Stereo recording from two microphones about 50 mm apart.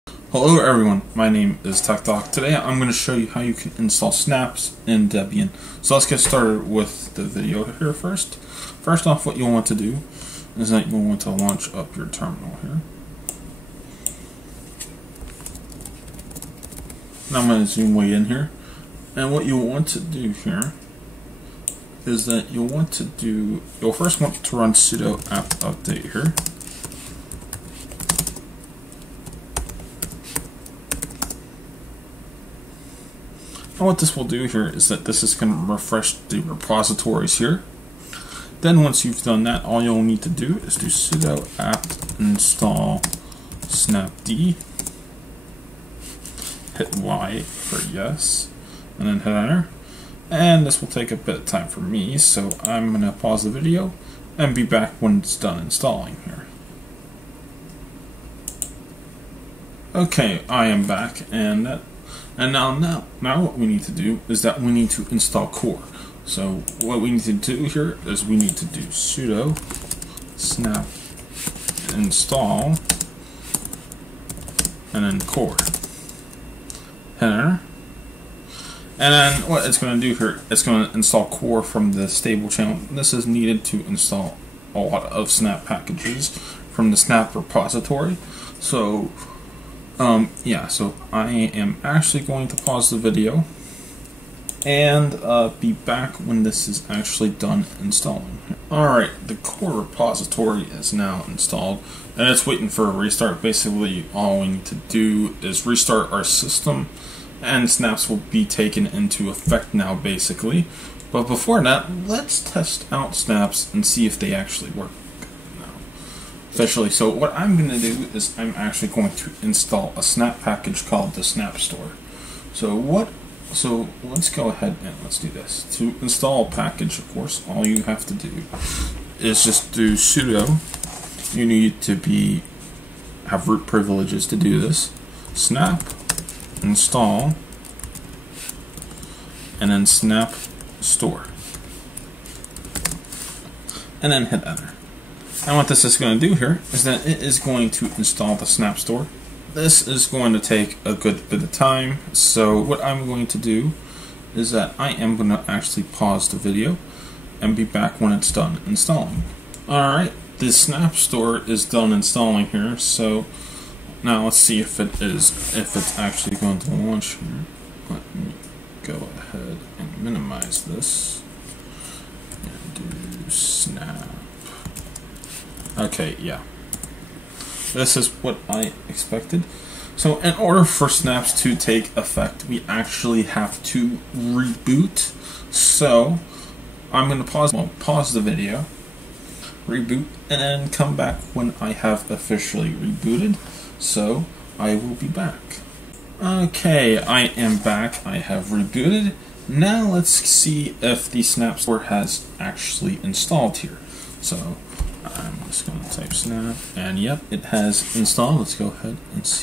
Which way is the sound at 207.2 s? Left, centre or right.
Centre.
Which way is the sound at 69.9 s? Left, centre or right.
Centre.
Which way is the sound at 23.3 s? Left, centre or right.
Centre.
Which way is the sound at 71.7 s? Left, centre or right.
Centre.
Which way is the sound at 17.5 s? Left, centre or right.
Centre.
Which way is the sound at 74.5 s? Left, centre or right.
Centre.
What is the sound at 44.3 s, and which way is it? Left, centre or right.
Speech, centre.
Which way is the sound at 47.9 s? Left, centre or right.
Centre.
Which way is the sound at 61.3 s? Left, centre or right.
Right.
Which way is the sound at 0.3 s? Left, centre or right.
Centre.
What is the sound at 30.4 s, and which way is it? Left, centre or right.
Computer keyboard, centre.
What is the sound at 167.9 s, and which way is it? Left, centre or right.
Speech, centre.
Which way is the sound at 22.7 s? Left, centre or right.
Right.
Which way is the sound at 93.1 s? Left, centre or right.
Centre.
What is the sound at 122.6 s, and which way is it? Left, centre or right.
Speech, right.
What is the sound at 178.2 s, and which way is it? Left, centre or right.
Speech, right.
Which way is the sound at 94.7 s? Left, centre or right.
Centre.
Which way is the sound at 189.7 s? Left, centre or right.
Centre.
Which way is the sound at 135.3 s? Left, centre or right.
Centre.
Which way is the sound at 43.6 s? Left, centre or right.
Centre.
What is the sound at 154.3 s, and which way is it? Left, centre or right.
Speech, centre.